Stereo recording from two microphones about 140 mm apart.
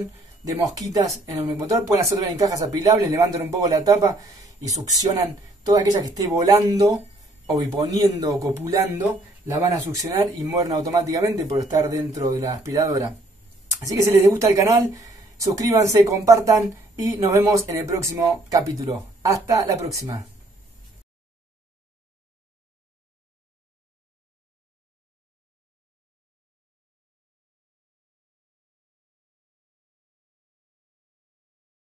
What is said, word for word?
de mosquitas en el motor. Pueden hacerlo en cajas apilables, levantan un poco la tapa y succionan toda aquella que esté volando o biponiendo o copulando, la van a succionar y mueren automáticamente por estar dentro de la aspiradora. Así que si les gusta el canal, suscríbanse, compartan y nos vemos en el próximo capítulo. Hasta la próxima.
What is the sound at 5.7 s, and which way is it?
Speech, 25° right (ahead or behind).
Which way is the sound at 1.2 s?
25° right (ahead or behind).